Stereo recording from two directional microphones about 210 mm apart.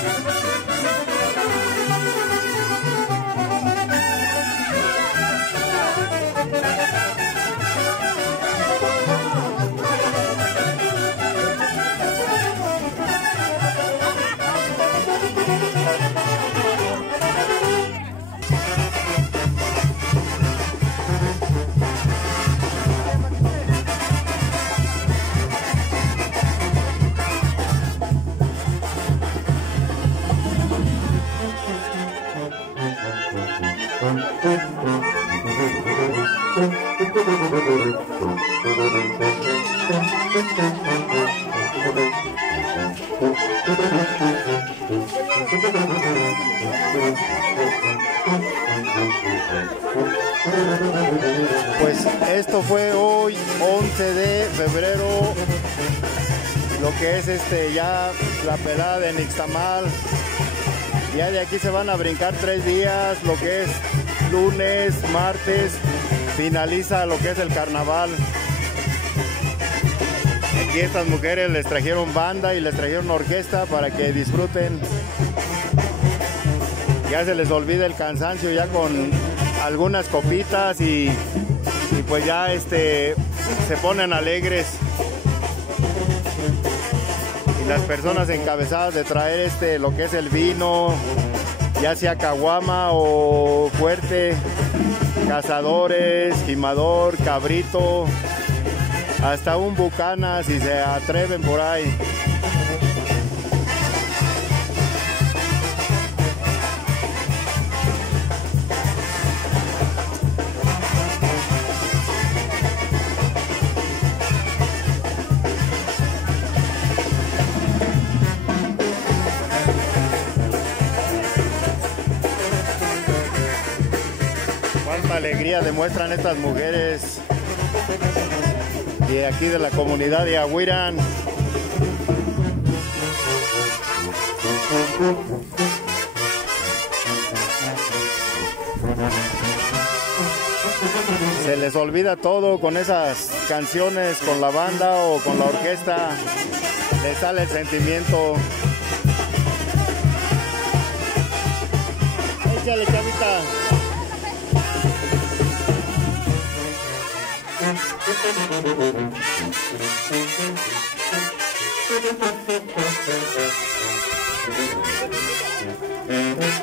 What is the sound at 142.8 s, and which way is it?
Speech, 35° left (ahead or behind).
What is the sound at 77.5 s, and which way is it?
Speech, 20° left (ahead or behind).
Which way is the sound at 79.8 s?
15° left (ahead or behind).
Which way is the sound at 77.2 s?
15° left (ahead or behind).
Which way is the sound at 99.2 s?
10° left (ahead or behind).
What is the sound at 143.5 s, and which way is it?
Speech, 15° left (ahead or behind).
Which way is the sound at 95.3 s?
10° left (ahead or behind).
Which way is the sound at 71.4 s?
5° left (ahead or behind).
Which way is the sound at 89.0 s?
15° left (ahead or behind).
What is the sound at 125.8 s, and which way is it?
Speech, 30° left (ahead or behind).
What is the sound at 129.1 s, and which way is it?
Speech, 25° left (ahead or behind).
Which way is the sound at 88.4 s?
20° left (ahead or behind).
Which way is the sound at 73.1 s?
20° left (ahead or behind).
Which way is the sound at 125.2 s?
15° left (ahead or behind).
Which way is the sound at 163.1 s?
55° left (ahead or behind).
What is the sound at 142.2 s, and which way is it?
A man's voice, 30° left (ahead or behind).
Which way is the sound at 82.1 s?
10° left (ahead or behind).